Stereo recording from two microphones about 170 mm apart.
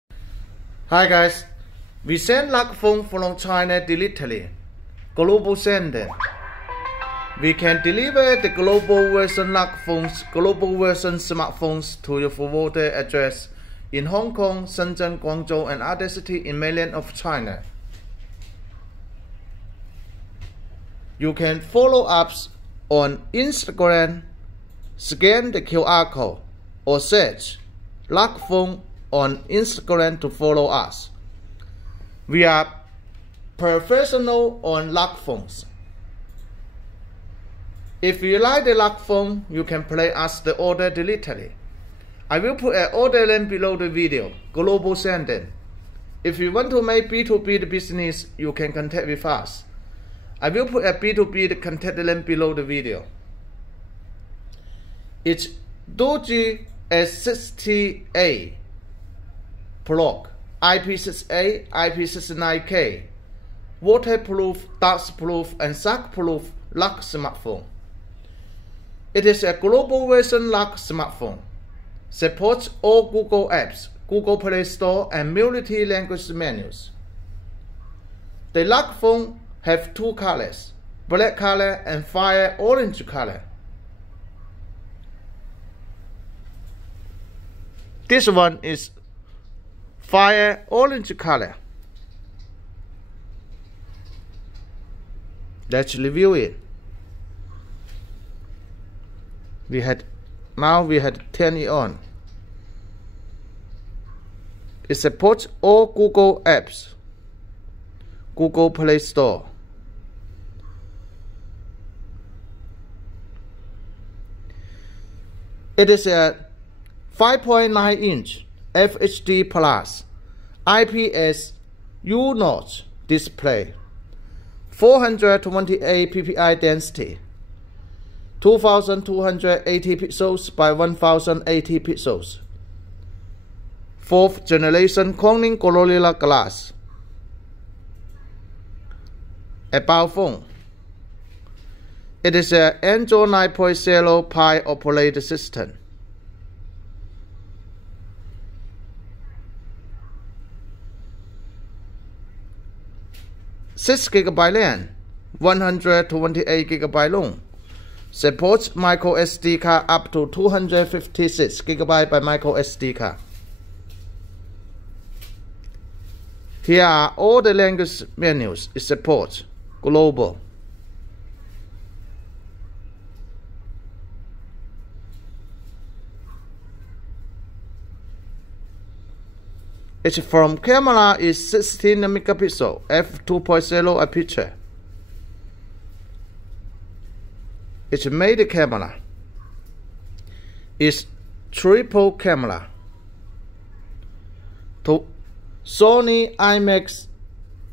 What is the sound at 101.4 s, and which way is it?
Speech, 20° left (ahead or behind).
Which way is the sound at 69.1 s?
30° left (ahead or behind).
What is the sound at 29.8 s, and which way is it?
Speech, 20° left (ahead or behind).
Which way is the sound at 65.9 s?
25° left (ahead or behind).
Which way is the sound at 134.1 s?
20° left (ahead or behind).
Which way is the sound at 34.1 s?
30° left (ahead or behind).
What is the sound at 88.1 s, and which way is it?
Speech, 10° left (ahead or behind).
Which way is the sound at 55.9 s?
25° left (ahead or behind).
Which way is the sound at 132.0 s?
25° left (ahead or behind).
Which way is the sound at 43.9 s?
15° left (ahead or behind).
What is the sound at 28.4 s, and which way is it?
Speech, 20° left (ahead or behind).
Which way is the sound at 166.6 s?
25° left (ahead or behind).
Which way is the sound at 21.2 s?
20° left (ahead or behind).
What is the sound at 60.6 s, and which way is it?
A man's voice, 20° left (ahead or behind).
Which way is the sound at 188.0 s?
15° left (ahead or behind).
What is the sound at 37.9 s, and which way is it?
A man's voice, 25° left (ahead or behind).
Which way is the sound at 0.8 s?
30° left (ahead or behind).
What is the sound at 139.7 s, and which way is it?
Speech, 30° left (ahead or behind).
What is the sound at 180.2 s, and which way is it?
Speech, 20° left (ahead or behind).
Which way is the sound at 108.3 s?
20° left (ahead or behind).